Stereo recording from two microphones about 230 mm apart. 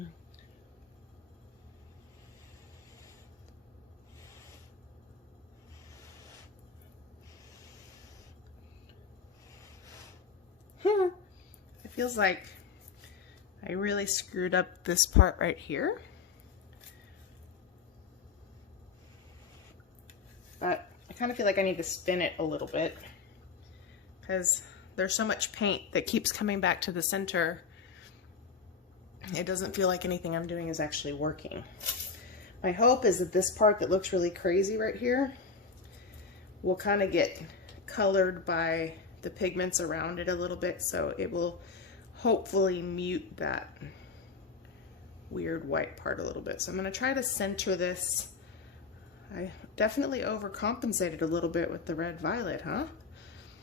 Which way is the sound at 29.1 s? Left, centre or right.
Left.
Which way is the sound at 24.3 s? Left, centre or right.
Left.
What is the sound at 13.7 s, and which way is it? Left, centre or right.
Speech, left.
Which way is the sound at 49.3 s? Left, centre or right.
Left.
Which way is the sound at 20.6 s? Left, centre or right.
Left.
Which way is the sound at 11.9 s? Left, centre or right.
Left.